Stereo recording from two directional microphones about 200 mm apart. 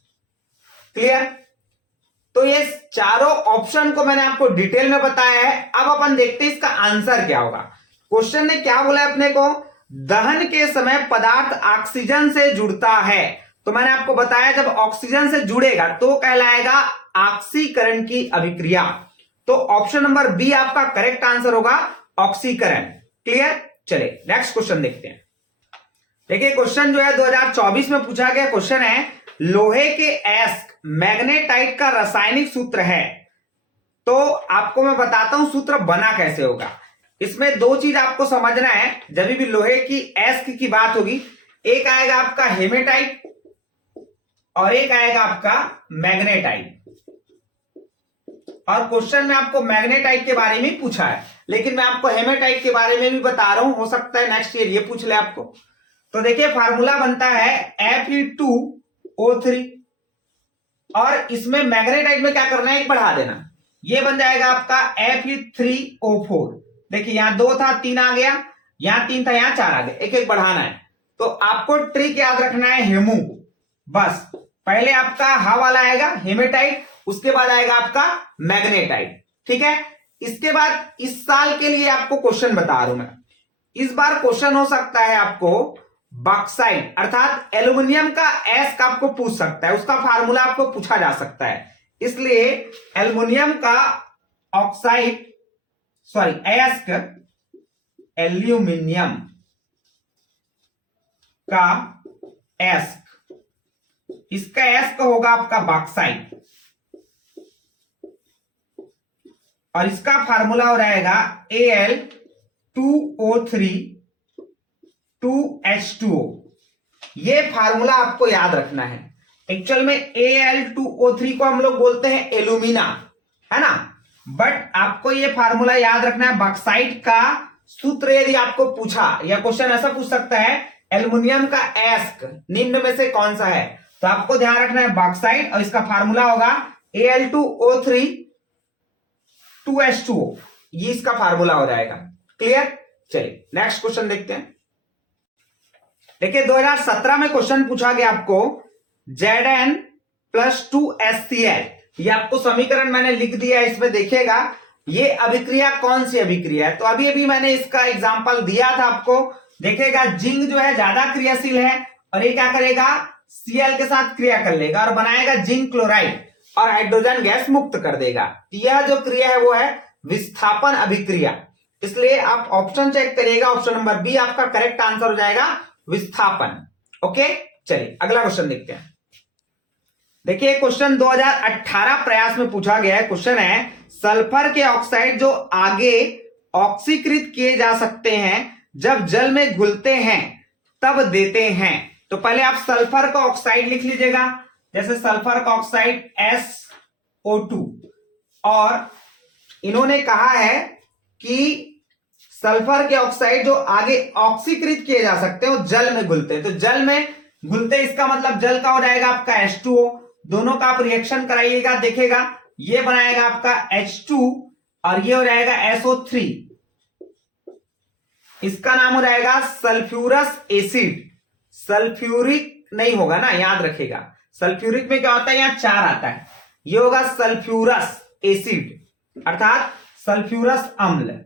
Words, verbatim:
Clear? तो ये चारों ऑप्शन को मैंने आपको डिटेल में बताया है। अब अपन देखते हैं इसका आंसर क्या होगा। क्वेश्चन ने क्या बोला है अपने को, दहन के समय पदार्थ ऑक्सीजन से जुड़ता है। तो मैंने आपको बताया जब ऑक्सीजन से जुड़ेगा तो कहलाएगा ऑक्सीकरण की अभिक्रिया। तो ऑप्शन नंबर बी आपका करेक्ट आंसर होगा, ऑक्सीकरण। क्लियर? चलिए नेक्स्ट क्वेश्चन देखते हैं। देखिए क्वेश्चन जो है दो हज़ार चौबीस में पूछा गया क्वेश्चन है, लोहे के अयस्क मैग्नेटाइट का रासायनिक सूत्र है। तो आपको मैं बताता हूं सूत्र बना कैसे होगा। इसमें दो चीज आपको समझना है। जब भी लोहे की अयस्क की बात होगी, एक आएगा आपका हेमेटाइट और एक आएगा आपका मैग्नेटाइट। और क्वेश्चन में आपको मैग्नेटाइट के बारे में पूछा है, लेकिन मैं आपको हेमेटाइट के बारे में भी बता रहा हूं, हो सकता है नेक्स्ट ईयर ये पूछ ले आपको। तो देखिए फार्मूला बनता है F E two O three और इसमें मैग्नेटाइट में क्या करना है, एक बढ़ा देना, ये बन जाएगा आपका F E three O four. देखिए यहां दो था, तीन आ गया, यहां तीन था, यहां चार आ गया, एक एक बढ़ाना है। तो आपको ट्रिक याद रखना है हेमू, बस पहले आपका हा वाला आएगा हेमेटाइट, उसके बाद आएगा आपका मैग्नेटाइट। ठीक है, इसके बाद इस साल के लिए आपको क्वेश्चन बता रहा हूं मैं। इस बार क्वेश्चन हो सकता है आपको बॉक्साइट अर्थात एल्यूमिनियम का अयस्क आपको पूछ सकता है, उसका फार्मूला आपको पूछा जा सकता है। इसलिए एल्यूमिनियम का ऑक्साइड सॉरी अयस्क एल्यूमिनियम का अयस्क, इसका अयस्क होगा आपका बॉक्साइट और इसका फार्मूला हो रहेगा A L two O three to H two O. ये फार्मूला आपको याद रखना है। एक्चुअल में A L two O three को हम लोग बोलते हैं एल्यूमिना, है ना, बट आपको ये फार्मूला याद रखना है। बॉक्साइट का सूत्र यदि आपको पूछा, या क्वेश्चन ऐसा पूछ सकता है एल्यूमिनियम का अयस्क निम्न में से कौन सा है, तो आपको ध्यान रखना है बॉक्साइट और इसका फार्मूला होगा A L two O three to H two O, ये इसका फार्मूला हो जाएगा। क्लियर? चलिए नेक्स्ट क्वेश्चन देखते हैं। देखिए दो हज़ार सत्रह में क्वेश्चन पूछा गया आपको Z N plus two S C L, ये आपको समीकरण मैंने लिख दिया है, इसमें देखिएगा ये अभिक्रिया कौन सी अभिक्रिया है। तो अभी अभी मैंने इसका एग्जांपल दिया था आपको, देखिएगा जिंक जो है ज्यादा क्रियाशील है और ये क्या करेगा, सीएल के साथ क्रिया कर लेगा और बनाएगा जिंक क्लोराइड और हाइड्रोजन गैस मुक्त कर देगा। यह जो क्रिया है वो है विस्थापन अभिक्रिया। इसलिए आप ऑप्शन चेक करिएगा, ऑप्शन नंबर बी आपका करेक्ट आंसर हो जाएगा, विस्थापन। ओके, चलिए अगला क्वेश्चन देखते हैं। देखिए क्वेश्चन दो हज़ार अठारह प्रयास में पूछा गया है। क्वेश्चन है सल्फर के ऑक्साइड जो आगे ऑक्सीकृत किए जा सकते हैं जब जल में घुलते हैं तब देते हैं। तो पहले आप सल्फर का ऑक्साइड लिख लीजिएगा, जैसे सल्फर का ऑक्साइड एस ओ टू, और इन्होंने कहा है कि सल्फर के ऑक्साइड जो आगे ऑक्सीकृत किए जा सकते हैं वो जल में घुलते हैं। तो जल में घुलते इसका मतलब जल का हो जाएगा आपका एच टू ओ। दोनों का आप रिएक्शन कराइएगा, देखेगा ये बनाएगा आपका एच टू और ये हो जाएगा एस ओ थ्री, इसका नाम हो जाएगा सल्फ्यूरस एसिड। सल्फ्यूरिक नहीं होगा ना, याद रखिएगा। सल्फ्यूरिक में क्या होता है, यहां चार आता है, ये होगा सल्फ्यूरस एसिड अर्थात सल्फ्यूरस अम्ल।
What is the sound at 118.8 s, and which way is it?
A man's voice, 15° left (ahead or behind).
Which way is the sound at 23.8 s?
10° left (ahead or behind).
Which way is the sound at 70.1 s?
20° left (ahead or behind).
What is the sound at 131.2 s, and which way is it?
A man's voice, 15° left (ahead or behind).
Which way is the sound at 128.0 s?
15° left (ahead or behind).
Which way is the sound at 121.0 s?
15° left (ahead or behind).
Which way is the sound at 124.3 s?
10° left (ahead or behind).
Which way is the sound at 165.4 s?
15° left (ahead or behind).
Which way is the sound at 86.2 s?
15° left (ahead or behind).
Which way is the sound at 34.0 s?
10° left (ahead or behind).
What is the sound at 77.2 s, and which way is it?
Speech, 15° left (ahead or behind).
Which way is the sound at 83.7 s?
15° left (ahead or behind).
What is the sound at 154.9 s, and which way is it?
Speech, 15° left (ahead or behind).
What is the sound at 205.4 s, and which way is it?
Speech, 15° left (ahead or behind).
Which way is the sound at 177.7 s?
15° left (ahead or behind).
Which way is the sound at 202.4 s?
10° left (ahead or behind).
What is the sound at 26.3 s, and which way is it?
A man's voice, 10° left (ahead or behind).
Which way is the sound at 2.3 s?
15° left (ahead or behind).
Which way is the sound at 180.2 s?
5° left (ahead or behind).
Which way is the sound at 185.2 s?
5° left (ahead or behind).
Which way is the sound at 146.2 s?
10° left (ahead or behind).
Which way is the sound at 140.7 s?
15° left (ahead or behind).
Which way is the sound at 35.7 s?
15° left (ahead or behind).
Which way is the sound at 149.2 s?
10° left (ahead or behind).